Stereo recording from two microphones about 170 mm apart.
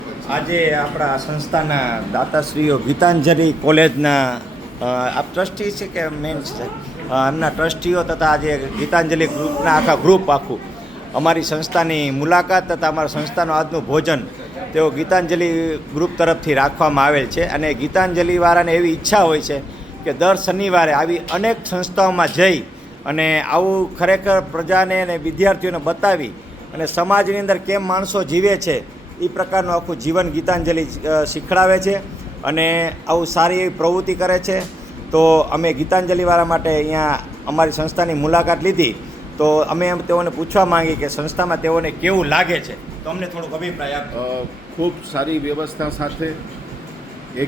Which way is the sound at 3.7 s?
10° right (ahead or behind).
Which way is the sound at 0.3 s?
10° right (ahead or behind).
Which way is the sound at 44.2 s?
15° right (ahead or behind).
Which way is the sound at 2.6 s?
25° right (ahead or behind).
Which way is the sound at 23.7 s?
10° right (ahead or behind).